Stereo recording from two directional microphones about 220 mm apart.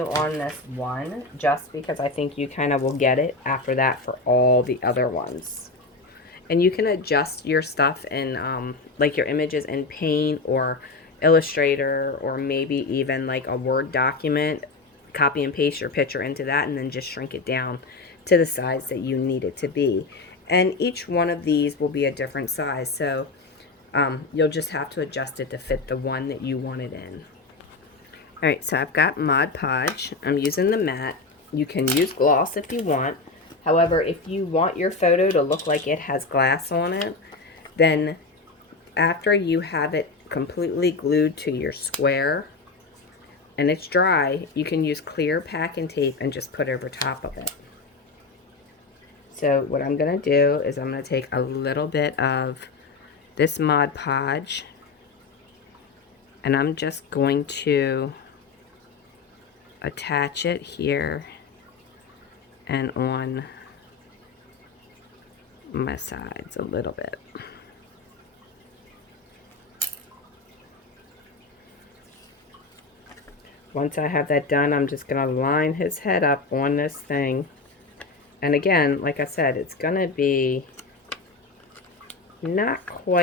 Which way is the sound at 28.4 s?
50° left (ahead or behind).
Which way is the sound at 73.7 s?
35° left (ahead or behind).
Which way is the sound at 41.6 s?
45° left (ahead or behind).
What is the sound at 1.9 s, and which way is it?
Speech, 25° left (ahead or behind).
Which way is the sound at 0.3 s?
Centre (ahead or behind).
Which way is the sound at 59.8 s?
50° left (ahead or behind).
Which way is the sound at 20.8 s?
45° left (ahead or behind).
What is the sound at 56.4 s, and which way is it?
Speech, 50° left (ahead or behind).